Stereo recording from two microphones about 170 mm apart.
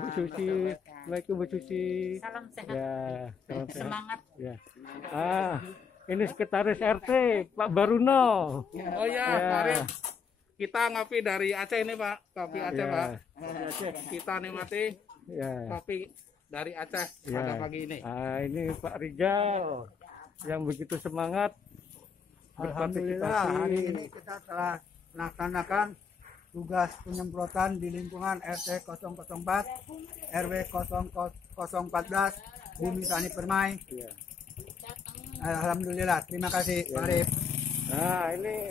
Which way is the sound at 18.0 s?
10° left (ahead or behind).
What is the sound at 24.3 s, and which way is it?
Speech, 10° right (ahead or behind).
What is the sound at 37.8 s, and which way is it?
Vehicle, 10° right (ahead or behind).